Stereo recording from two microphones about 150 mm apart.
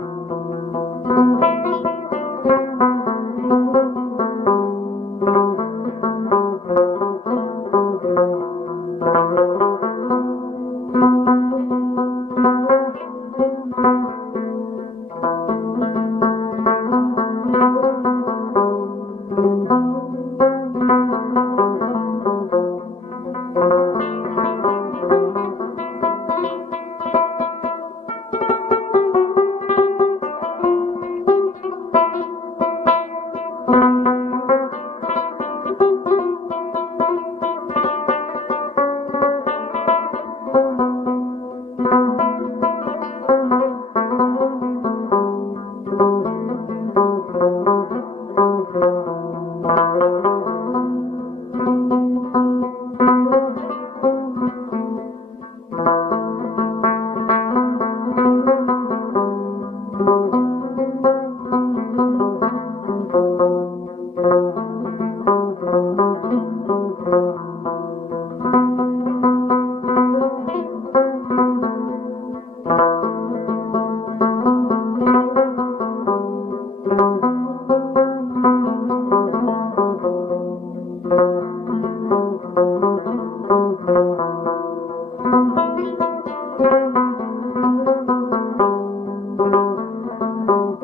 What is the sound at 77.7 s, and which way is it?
Music, 45° left (ahead or behind).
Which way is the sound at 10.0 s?
35° left (ahead or behind).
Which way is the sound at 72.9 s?
45° left (ahead or behind).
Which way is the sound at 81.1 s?
40° left (ahead or behind).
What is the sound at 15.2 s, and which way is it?
Music, 40° left (ahead or behind).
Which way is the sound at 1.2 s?
55° left (ahead or behind).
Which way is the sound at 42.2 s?
50° left (ahead or behind).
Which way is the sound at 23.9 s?
55° left (ahead or behind).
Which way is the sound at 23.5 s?
40° left (ahead or behind).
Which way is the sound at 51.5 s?
55° left (ahead or behind).